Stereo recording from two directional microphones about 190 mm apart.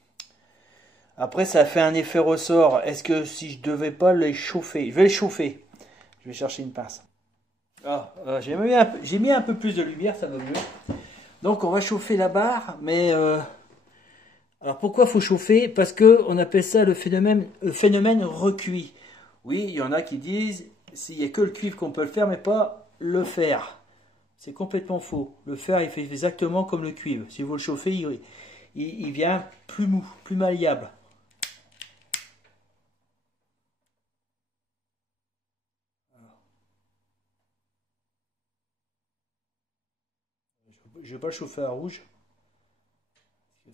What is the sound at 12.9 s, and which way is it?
Speech, 30° left (ahead or behind).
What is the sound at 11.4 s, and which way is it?
A man's voice, 20° left (ahead or behind).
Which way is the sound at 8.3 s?
Centre (ahead or behind).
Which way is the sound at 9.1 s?
20° left (ahead or behind).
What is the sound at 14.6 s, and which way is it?
Speech, 45° left (ahead or behind).